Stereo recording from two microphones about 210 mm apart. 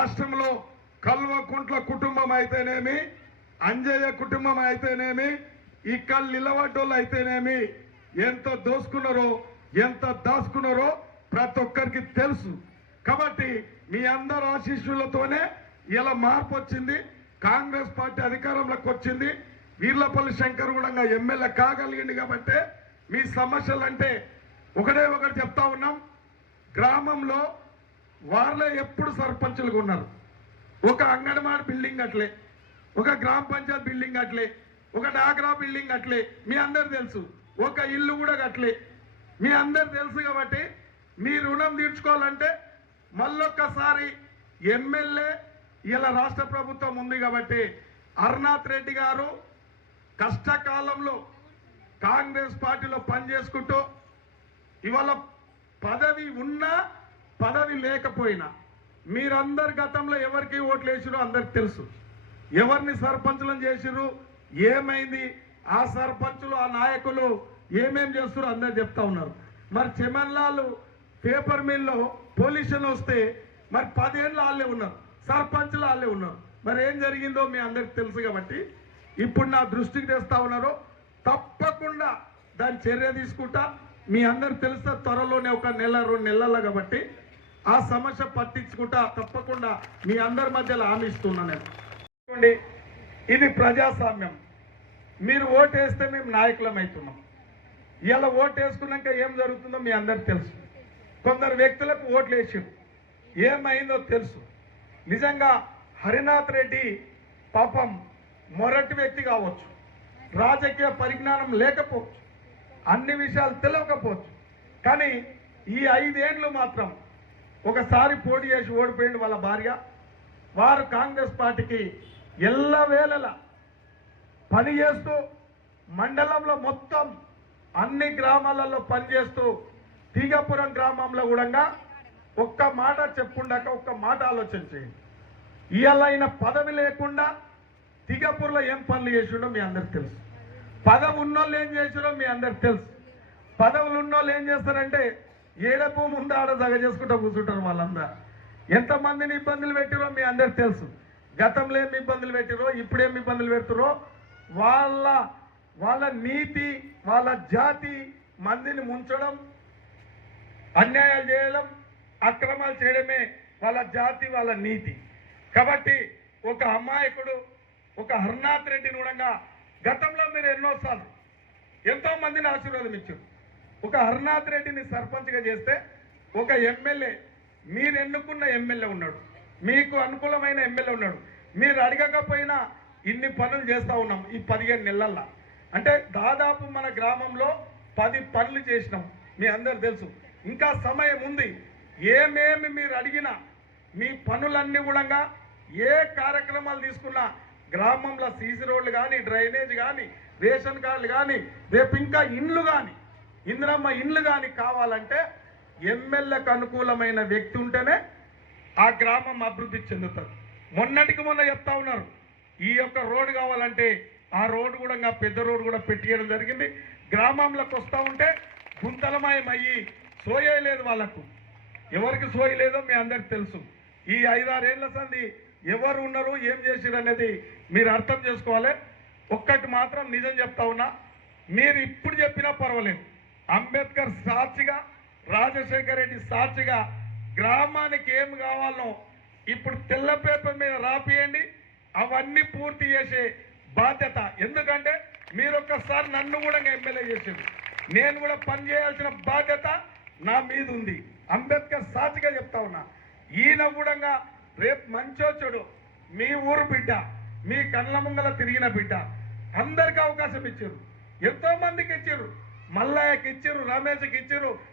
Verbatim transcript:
రాష్ట్రంలో కల్వకుంట్ల కుటుంబం అయితేనేమి, అంజయ్య కుటుంబం అయితేనేమి, ఇక్కడ నిలబడ్డోళ్ళు అయితేనేమి ఎంత దోసుకున్నారో ఎంత దాచుకున్నారో ప్రతి ఒక్కరికి తెలుసు. కాబట్టి మీ అందరి ఆశీస్సులతోనే ఇలా మార్పు వచ్చింది. కాంగ్రెస్ పార్టీ అధికారంలోకి వచ్చింది. వీర్లపల్లి శంకర్ కూడా ఎమ్మెల్యే కాగలిగింది. కాబట్టి మీ సమస్యలు అంటే ఒకటే ఒకటి చెప్తా ఉన్నాం. గ్రామంలో వాళ్ళే ఎప్పుడు సర్పంచులుగా ఉన్నారు. ఒక అంగన్వాడీ బిల్డింగ్ అట్లే, ఒక గ్రామ పంచాయతీ బిల్డింగ్ అట్లే, ఒక డాగ్రా బిల్డింగ్ అట్లే, మీ అందరు తెలుసు. ఒక ఇల్లు కూడా అట్లే మీ అందరు తెలుసు. కాబట్టి మీ రుణం తీర్చుకోవాలంటే మళ్ళొక్కసారి ఎమ్మెల్యే ఇలా రాష్ట్ర ప్రభుత్వం ఉంది. కాబట్టి అరుణాథ్ రెడ్డి గారు కష్టకాలంలో కాంగ్రెస్ పార్టీలో పనిచేసుకుంటూ ఇవాళ పదవి ఉన్నా పదవి లేకపోయినా మీరందరు గతంలో ఎవరికి ఓట్లు వేసిరో అందరికి తెలుసు. ఎవరిని సర్పంచులను చేసిరు, ఏమైంది, ఆ సర్పంచులు ఆ నాయకులు ఏమేం చేస్తారో అందరు చెప్తా ఉన్నారు. మరి చెమన్లాల్ పేపర్ మిల్లో పొల్యూషన్ వస్తే మరి పదేళ్ళు వాళ్ళే ఉన్నారు, సర్పంచులు వాళ్ళే ఉన్నారు. మరి ఏం జరిగిందో మీ అందరికి తెలుసు. కాబట్టి ఇప్పుడు నా దృష్టికి తెస్తా ఉన్నారు. తప్పకుండా దాని చర్య తీసుకుంటా. మీ అందరికి తెలుస్తా త్వరలోనే ఒక నెల రెండు నెలల. కాబట్టి ఆ సమస్య పట్టించుకుంటా తప్పకుండా మీ అందరి మధ్యలో హామీ ఇస్తున్నా నేను. ఇది ప్రజాస్వామ్యం. మీరు ఓటేస్తే మేము నాయకులం అవుతున్నాం. ఇలా ఓటేసుకున్నాక ఏం జరుగుతుందో మీ అందరికి తెలుసు. కొందరు వ్యక్తులకు ఓట్లు వేసారు, ఏమైందో తెలుసు. నిజంగా హరినాథ్ రెడ్డి పాపం మొరటి వ్యక్తి కావచ్చు, రాజకీయ పరిజ్ఞానం లేకపోవచ్చు, అన్ని విషయాలు తెలియకపోవచ్చు. కానీ ఈ ఐదేండ్లు మాత్రం ఒకసారి పోటీ చేసి ఓడిపోయింది వాళ్ళ భార్య. వారు కాంగ్రెస్ పార్టీకి ఎల్లవేళలా పని చేస్తూ మండలంలో మొత్తం అన్ని గ్రామాలలో పనిచేస్తూ తీగపురం గ్రామంలో కూడా ఒక్క మాట చెప్పుండాక ఒక్క మాట ఆలోచన చేయండి. ఇవాళ ఆయన పదవి లేకుండా తీగపూర్లో ఏం పనులు చేసిండో మీ అందరికి తెలుసు. పదవి ఉన్నోళ్ళు ఏం చేసిరో మీ అందరికి తెలుసు. పదవులు ఉన్నోళ్ళు ఏం చేస్తారంటే ఏడపు ముందు ఆడ జగ చేసుకుంటూ కూర్చుంటారు. వాళ్ళందరూ ఎంతమందిని ఇబ్బందులు పెట్టిరో మీ అందరికి తెలుసు. గతంలో ఏమి ఇబ్బందులు పెట్టిరో ఇప్పుడేమి ఇబ్బందులు పెడుతురో వాళ్ళ వాళ్ళ నీతి వాళ్ళ జాతి మందిని ముంచడం, అన్యాయాలు చేయడం, అక్రమాలు చేయడమే వాళ్ళ జాతి వాళ్ళ నీతి. కాబట్టి ఒక అమాయకుడు ఒక హరినాథ్ రెడ్డిని కూడా గతంలో మీరు ఎన్నోసార్లు ఎంతో మందిని ఆశీర్వాదం ఇచ్చారు. ఒక హరినాథ్ రెడ్డిని సర్పంచ్గా చేస్తే ఒక ఎమ్మెల్యే మీరు ఎన్నుకున్న ఎమ్మెల్యే ఉన్నాడు, మీకు అనుకూలమైన ఎమ్మెల్యే ఉన్నాడు. మీరు అడగకపోయినా ఇన్ని పనులు చేస్తూ ఉన్నాం ఈ పదిహేను నెలల్లో. అంటే దాదాపు మన గ్రామంలో పది పనులు చేసినాం. మీ అందరు తెలుసు. ఇంకా సమయం ఉంది. ఏమేమి మీరు అడిగినా మీ పనులన్నీ కూడా ఏ కార్యక్రమాలు తీసుకున్నా గ్రామంలో సీసీ రోడ్లు కానీ, డ్రైనేజ్ కానీ, రేషన్ కార్డులు కానీ, రేపు ఇంకా ఇండ్లు కానీ, ఇందిరమ్మ ఇండ్లు కానీ కావాలంటే ఎమ్మెల్యేకు అనుకూలమైన వ్యక్తి ఉంటేనే ఆ గ్రామం అభివృద్ధి చెందుతుంది. మొన్నటికి మొన్న చెప్తా ఉన్నారు ఈ యొక్క రోడ్డు కావాలంటే ఆ రోడ్డు కూడా పెద్ద రోడ్డు కూడా పెట్టియడం జరిగింది. గ్రామంలోకి వస్తూ ఉంటే గుంతలమయం అయ్యి సోయలేదు. వాళ్ళకు ఎవరికి సోయలేదో మీ అందరికి తెలుసు. ఈ ఐదారేళ్ల సంది ఎవరు ఉన్నారు ఏం చేసిరు అనేది మీరు అర్థం చేసుకోవాలి. ఒక్కటి మాత్రం నిజం చెప్తా ఉన్నా, మీరు ఇప్పుడు చెప్పినా పర్వాలేదు, అంబేద్కర్ సాక్షిగా రాజశేఖర రెడ్డి సాక్షిగా గ్రామానికి ఏం కావాలో ఇప్పుడు తెల్ల పేపర్ మీద రాపియండి. అవన్నీ పూర్తి చేసే బాధ్యత. ఎందుకంటే మీరు ఒక్కసారి నన్ను కూడా ఎమ్మెల్యే చేసేది, నేను కూడా పని చేయాల్సిన బాధ్యత నా మీద ఉంది. అంబేద్కర్ సాక్షిగా చెప్తా ఉన్నా. ఈయన కూడా రేపు మంచో చెడు మీ ఊరు బిడ్డ, మీ కళ్ళ ముంగల తిరిగిన బిడ్డ, అందరికీ అవకాశం ఇచ్చారు. ఎంతో మందికి ఇచ్చారు. మల్లయ్యకి ఇచ్చారు, రమేష్కి ఇచ్చారు,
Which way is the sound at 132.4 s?
50° left (ahead or behind).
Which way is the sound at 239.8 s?
50° left (ahead or behind).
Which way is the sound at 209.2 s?
45° left (ahead or behind).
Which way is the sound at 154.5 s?
50° left (ahead or behind).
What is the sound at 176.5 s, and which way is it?
A man's voice, 45° left (ahead or behind).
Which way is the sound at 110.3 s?
50° left (ahead or behind).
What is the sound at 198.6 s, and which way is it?
A man's voice, 50° left (ahead or behind).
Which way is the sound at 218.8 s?
50° left (ahead or behind).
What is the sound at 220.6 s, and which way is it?
Speech, 50° left (ahead or behind).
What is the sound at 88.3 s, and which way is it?
Speech, 50° left (ahead or behind).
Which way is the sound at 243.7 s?
50° left (ahead or behind).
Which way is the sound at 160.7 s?
45° left (ahead or behind).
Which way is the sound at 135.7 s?
45° left (ahead or behind).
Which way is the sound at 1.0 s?
45° left (ahead or behind).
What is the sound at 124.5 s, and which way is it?
A man's voice, 50° left (ahead or behind).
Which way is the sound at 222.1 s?
50° left (ahead or behind).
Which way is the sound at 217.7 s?
35° left (ahead or behind).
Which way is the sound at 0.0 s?
45° left (ahead or behind).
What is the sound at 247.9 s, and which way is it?
A man's voice, 50° left (ahead or behind).